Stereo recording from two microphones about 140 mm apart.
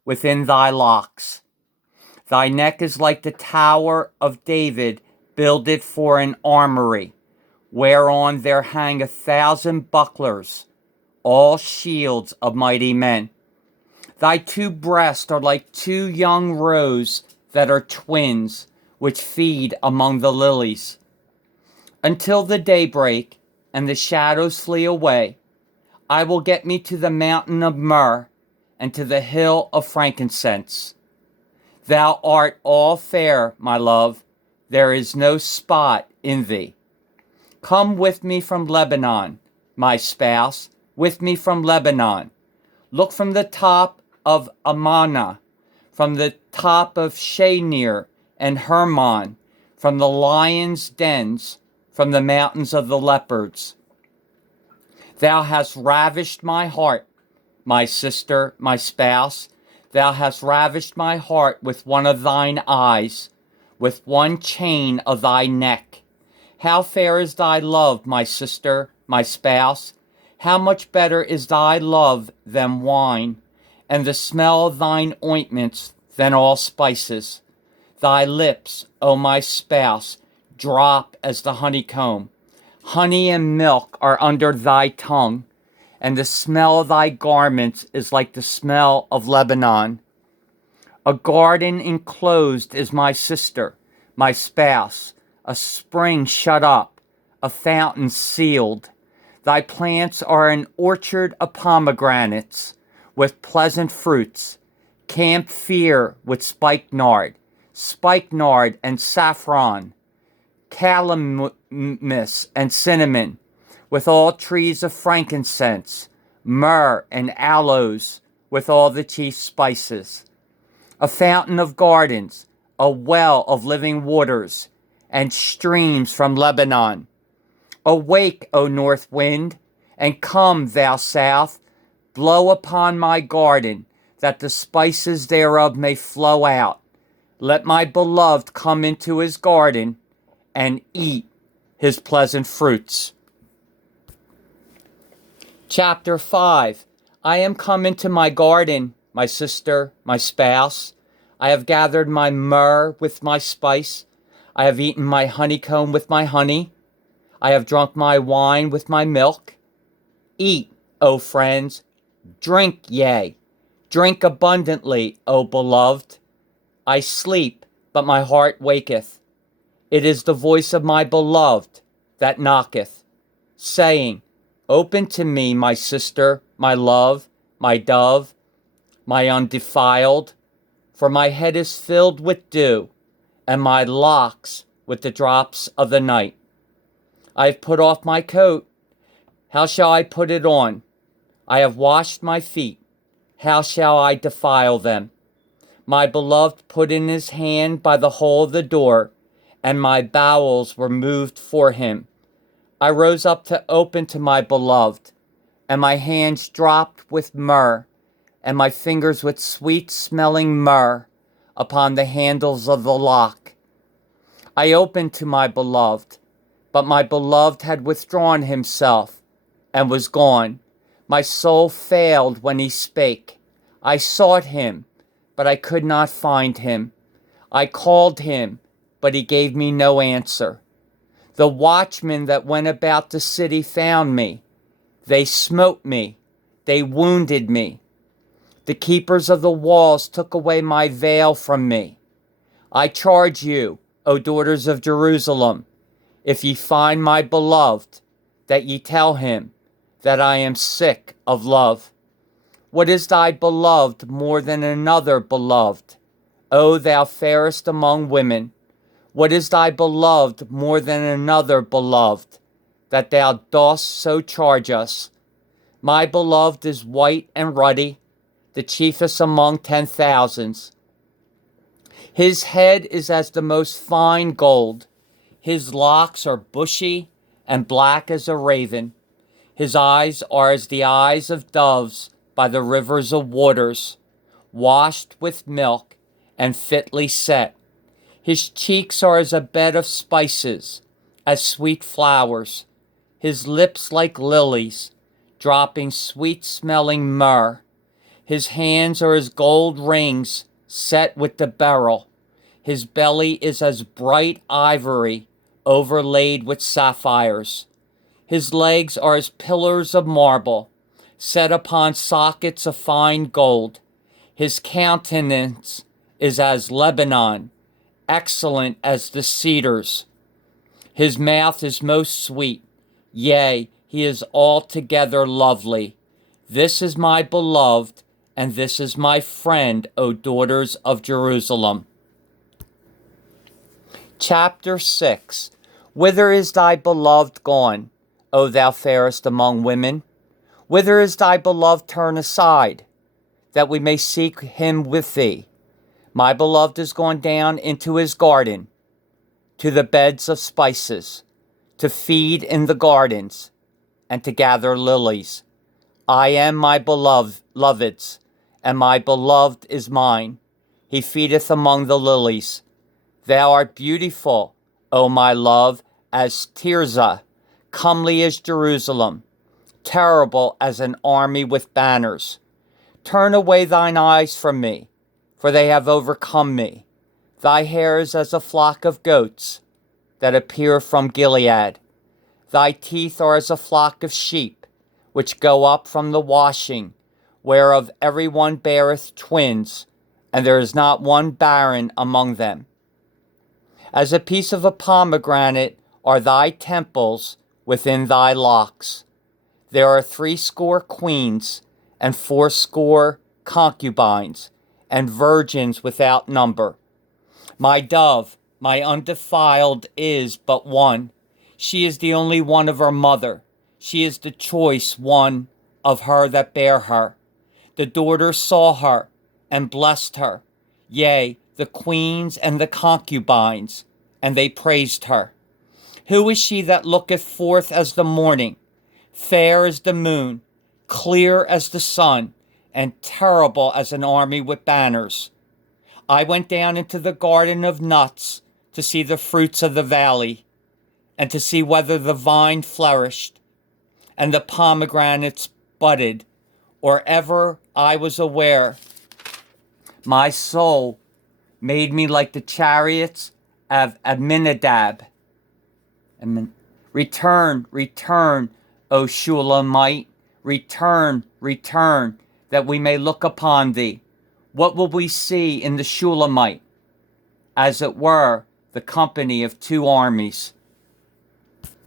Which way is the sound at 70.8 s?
30° left (ahead or behind).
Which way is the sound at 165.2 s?
30° left (ahead or behind).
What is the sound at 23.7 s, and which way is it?
Speech, 25° left (ahead or behind).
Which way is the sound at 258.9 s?
30° left (ahead or behind).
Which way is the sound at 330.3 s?
40° left (ahead or behind).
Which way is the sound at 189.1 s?
35° left (ahead or behind).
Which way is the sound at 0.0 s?
15° left (ahead or behind).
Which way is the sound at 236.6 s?
30° left (ahead or behind).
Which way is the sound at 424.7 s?
45° left (ahead or behind).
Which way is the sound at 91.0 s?
15° left (ahead or behind).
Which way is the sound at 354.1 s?
30° left (ahead or behind).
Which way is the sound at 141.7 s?
25° left (ahead or behind).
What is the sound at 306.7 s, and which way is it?
Speech, 40° left (ahead or behind).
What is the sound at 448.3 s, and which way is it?
Speech, 50° left (ahead or behind).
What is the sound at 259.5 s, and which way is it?
Speech, 30° left (ahead or behind).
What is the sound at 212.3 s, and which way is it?
Speech, 25° left (ahead or behind).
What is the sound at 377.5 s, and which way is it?
Speech, 30° left (ahead or behind).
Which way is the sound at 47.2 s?
25° left (ahead or behind).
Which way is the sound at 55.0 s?
30° left (ahead or behind).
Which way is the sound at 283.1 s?
40° left (ahead or behind).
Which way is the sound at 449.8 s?
25° left (ahead or behind).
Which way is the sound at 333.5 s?
35° left (ahead or behind).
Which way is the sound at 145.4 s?
35° left (ahead or behind).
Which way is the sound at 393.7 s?
35° left (ahead or behind).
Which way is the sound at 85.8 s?
25° left (ahead or behind).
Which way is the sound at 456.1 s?
25° left (ahead or behind).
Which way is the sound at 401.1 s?
30° left (ahead or behind).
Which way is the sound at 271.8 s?
30° left (ahead or behind).